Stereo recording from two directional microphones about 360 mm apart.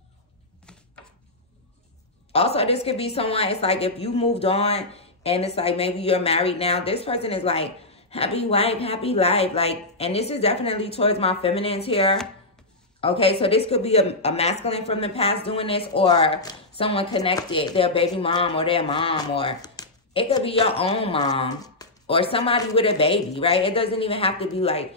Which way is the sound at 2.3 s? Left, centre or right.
Centre.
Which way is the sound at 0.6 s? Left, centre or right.
Centre.